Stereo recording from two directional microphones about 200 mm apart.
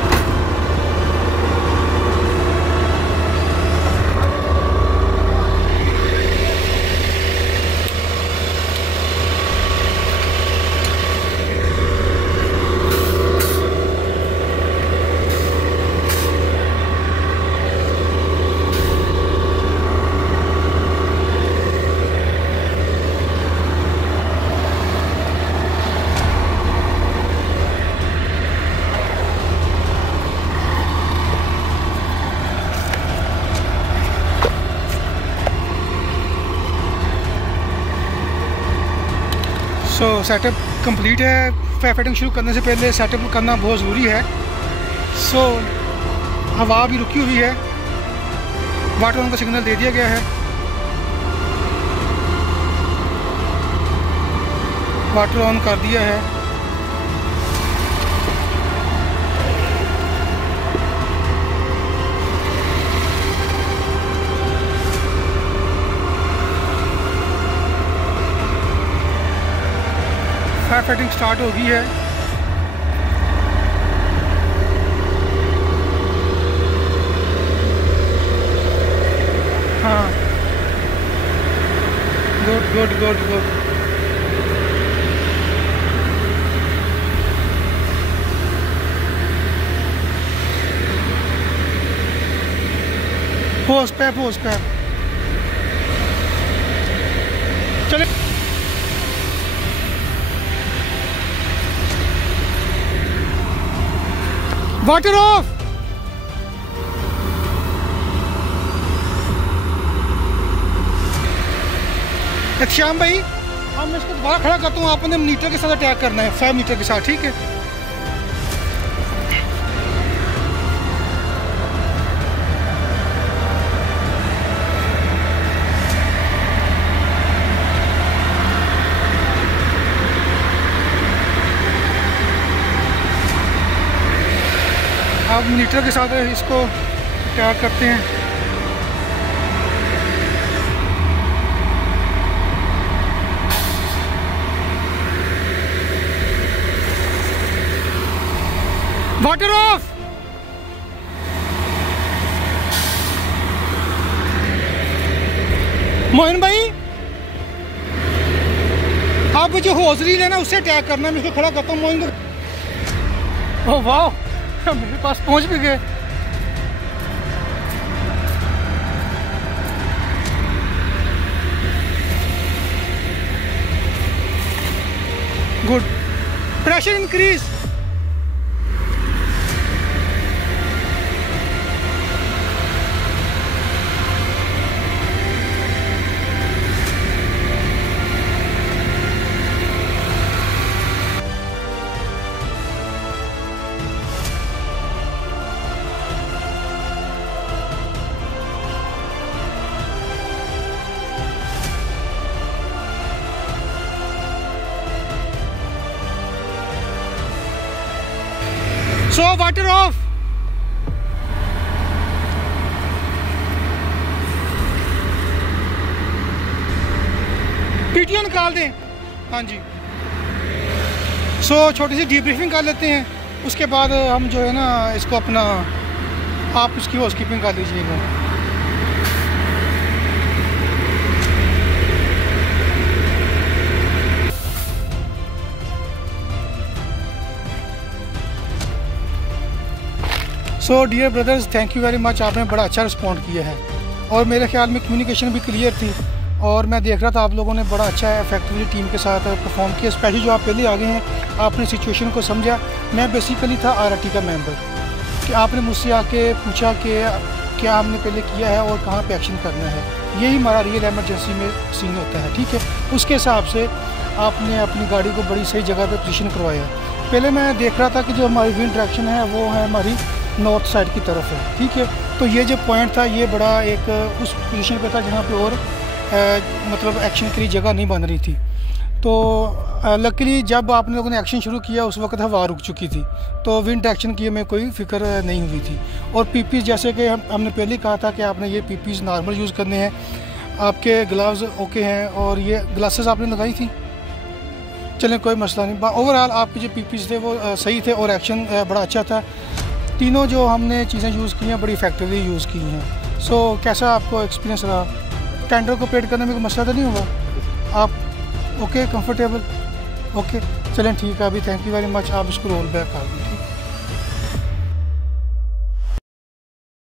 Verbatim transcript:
तो setup complete है। Fire fighting शुरू करने से पहले सेटअप करना बहुत ज़रूरी है। सो so, हवा भी रुकी हुई है, वाटर ऑन का सिग्नल दे दिया गया है। वाटर ऑन कर दिया है। फायर फाइटिंग स्टार्ट हो गई है। हाँ, गुड गुड गुड गुड। होस पे होस पे चले। Water of. श्याम भाई, हम इसको दोबारा खड़ा करता हूँ, आपने मीटर के साथ अटैक करना है, फाइव मीटर के साथ, ठीक है। आप मीटर के साथ इसको अटैक करते हैं। Water of. मोहन भाई, आप जो हौजरी लेना उससे अटैक करना। मैं इसको खड़ा करता हूँ मोहन को। ओह वाह, मेरे पास पहुंच भी गए। Good, pressure increase. So water off. PTO निकाल दें। हाँ जी, सो so, छोटी सी डीब्रीफिंग कर लेते हैं, उसके बाद हम जो है ना इसको अपना आप इसकी हाउसकीपिंग कर लीजिएगा। So dear brothers, thank you very much, आपने बड़ा अच्छा रिस्पॉन्ड किया है और मेरे ख्याल में कम्युनिकेशन भी क्लियर थी और मैं देख रहा था आप लोगों ने बड़ा अच्छा इफेक्टिवली टीम के साथ परफॉर्म किया। स्पेशली जो आप पहले आ गए हैं, आपने सिचुएशन को समझा। मैं बेसिकली था आरआरटी का मेंबर कि आपने मुझसे आके पूछा कि क्या हमने पहले किया है और कहाँ पे एक्शन करना है। यही हमारा रियल एमरजेंसी में सीन होता है, ठीक है। उसके हिसाब से आपने अपनी गाड़ी को बड़ी सही जगह पर पोजीशन करवाया। पहले मैं देख रहा था कि जो हमारी विंड डायरेक्शन है वो है हमारी नॉर्थ साइड की तरफ है, ठीक है। तो ये जो पॉइंट था ये बड़ा एक उस पोजीशन पे था जहाँ पे और ए, मतलब एक्शन के लिए जगह नहीं बन रही थी। तो लकीली जब आपने लोगों ने एक्शन शुरू किया उस वक्त हवा रुक चुकी थी, तो विंड डायरेक्शन की हमें कोई फिक्र नहीं हुई थी। और पीपीज़ जैसे कि हम हमने पहले कहा था कि आपने ये पीपीज़ नॉर्मल यूज़ करने हैं। आपके ग्लव्स ओके हैं और ये ग्लासेस आपने लगाई थी, चलें कोई मसला नहीं। ओवरऑल आपके जो पीपीज़ थे वो सही थे और एक्शन बड़ा अच्छा था। तीनों जो हमने चीज़ें यूज़ की हैं बड़ी इफेक्टिवली यूज़ की हैं। सो so, कैसा आपको एक्सपीरियंस रहा? टेंडर को ऑपरेट करने में कोई मसला तो नहीं होगा? आप ओके, कंफर्टेबल? ओके, चलें ठीक है। अभी थैंक यू वेरी मच, आप इसको रोल बैक कर दें।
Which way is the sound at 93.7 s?
15° left (ahead or behind).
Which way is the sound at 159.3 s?
35° left (ahead or behind).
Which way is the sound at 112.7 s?
20° left (ahead or behind).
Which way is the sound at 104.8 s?
Centre (ahead or behind).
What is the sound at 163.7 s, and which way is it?
Speech, 5° left (ahead or behind).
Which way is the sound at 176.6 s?
20° left (ahead or behind).